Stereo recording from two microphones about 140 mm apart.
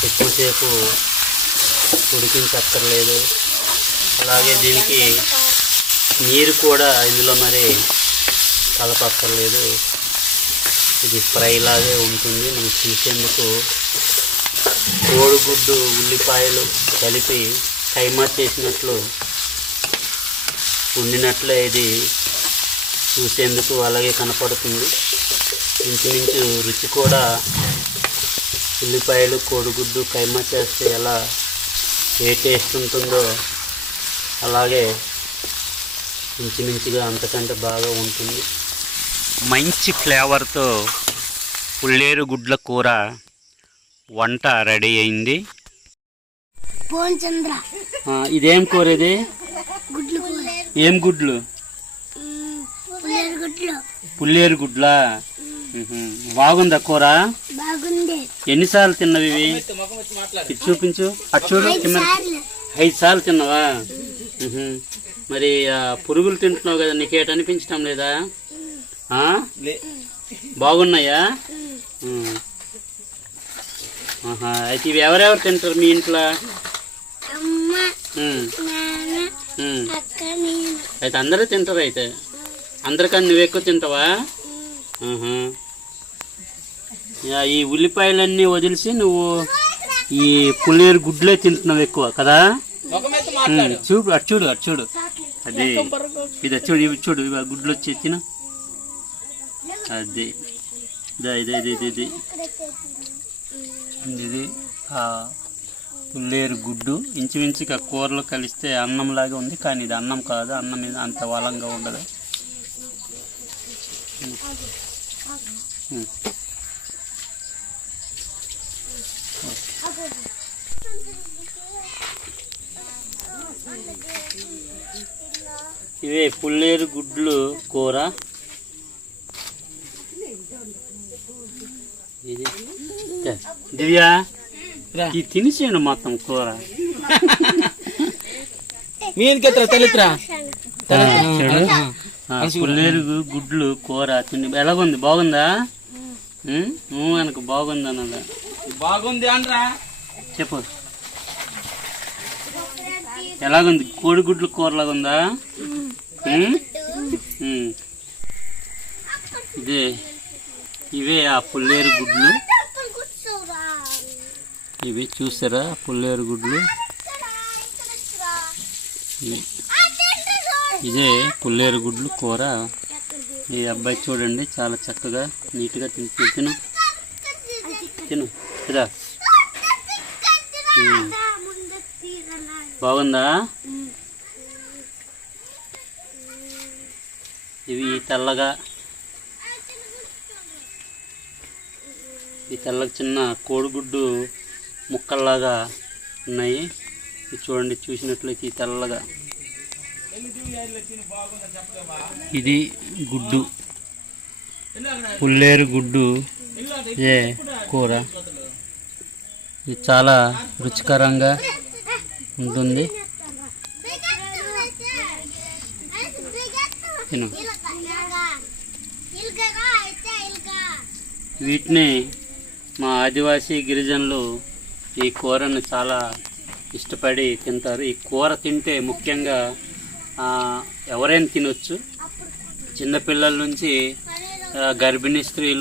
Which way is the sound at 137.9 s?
35° right (ahead or behind).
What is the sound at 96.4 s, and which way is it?
Cricket, 25° right (ahead or behind).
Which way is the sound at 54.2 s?
30° right (ahead or behind).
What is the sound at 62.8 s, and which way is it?
Speech, 10° right (ahead or behind).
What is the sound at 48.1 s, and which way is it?
Speech, 35° right (ahead or behind).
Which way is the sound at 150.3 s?
10° right (ahead or behind).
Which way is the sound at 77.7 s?
10° left (ahead or behind).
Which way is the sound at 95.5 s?
55° left (ahead or behind).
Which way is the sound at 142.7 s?
15° right (ahead or behind).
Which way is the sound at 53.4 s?
5° right (ahead or behind).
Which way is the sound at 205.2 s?
85° right.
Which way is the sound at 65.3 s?
Centre (ahead or behind).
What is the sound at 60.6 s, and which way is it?
Speech, 15° right (ahead or behind).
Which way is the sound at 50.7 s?
30° right (ahead or behind).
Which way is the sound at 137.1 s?
60° left (ahead or behind).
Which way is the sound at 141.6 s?
40° left (ahead or behind).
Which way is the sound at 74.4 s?
20° right (ahead or behind).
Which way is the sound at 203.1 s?
90° right.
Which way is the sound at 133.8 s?
5° right (ahead or behind).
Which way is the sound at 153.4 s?
5° right (ahead or behind).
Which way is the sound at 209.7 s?
40° right (ahead or behind).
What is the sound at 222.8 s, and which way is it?
Speech, 5° right (ahead or behind).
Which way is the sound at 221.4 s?
15° right (ahead or behind).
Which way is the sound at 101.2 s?
15° right (ahead or behind).